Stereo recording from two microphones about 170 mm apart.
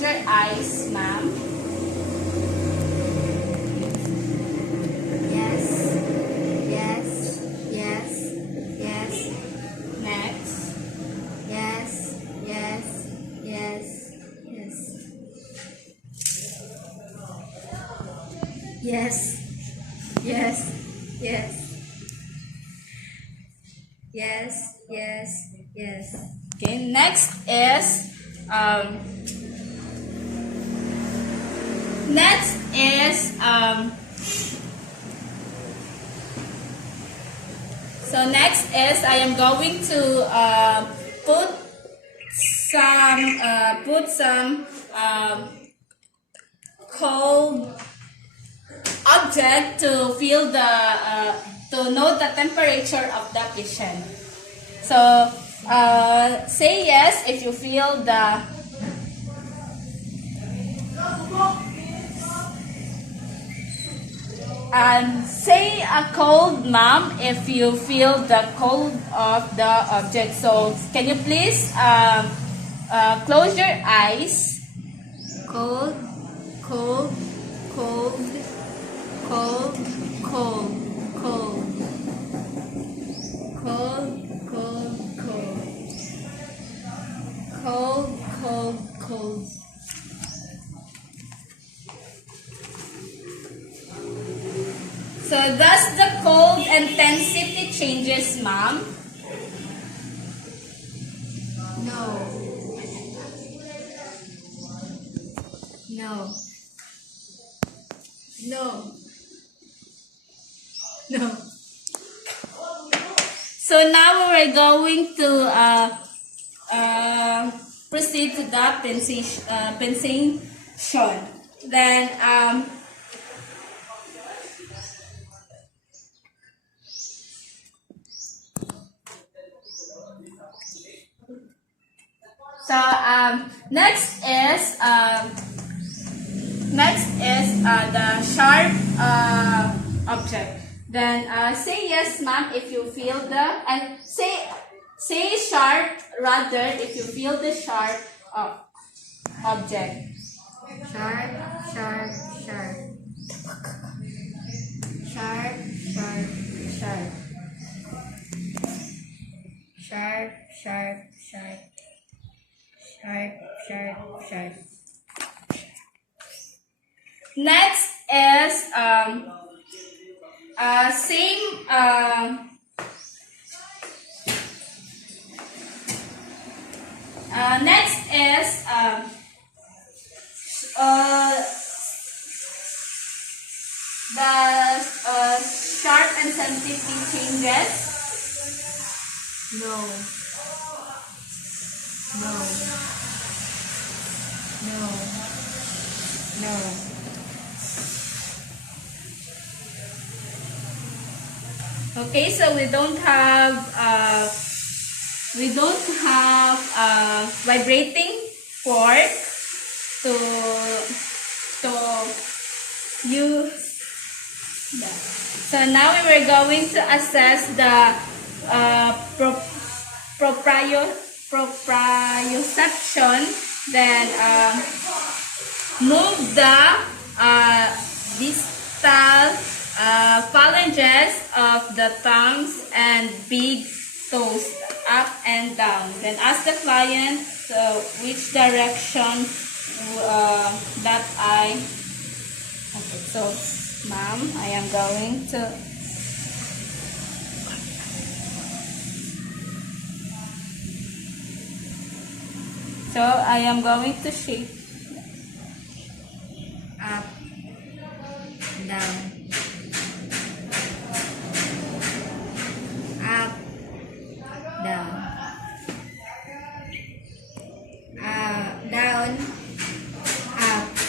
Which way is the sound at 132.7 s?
15° left (ahead or behind).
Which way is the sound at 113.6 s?
40° left (ahead or behind).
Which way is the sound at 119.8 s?
40° left (ahead or behind).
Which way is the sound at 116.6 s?
40° left (ahead or behind).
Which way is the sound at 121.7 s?
45° left (ahead or behind).